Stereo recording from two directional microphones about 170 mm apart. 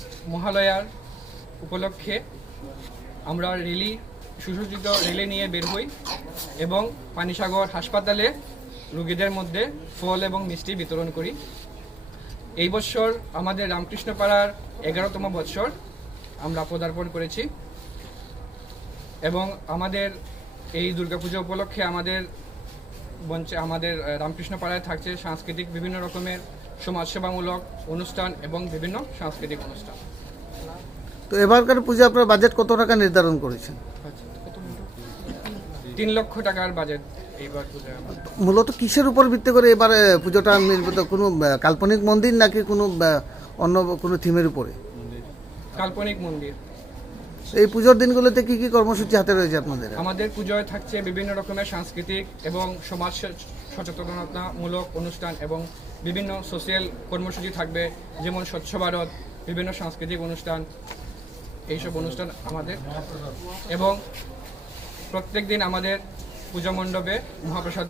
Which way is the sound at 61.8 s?
10° left (ahead or behind).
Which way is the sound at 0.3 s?
10° left (ahead or behind).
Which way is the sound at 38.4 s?
15° left (ahead or behind).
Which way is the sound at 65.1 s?
10° left (ahead or behind).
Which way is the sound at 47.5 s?
15° left (ahead or behind).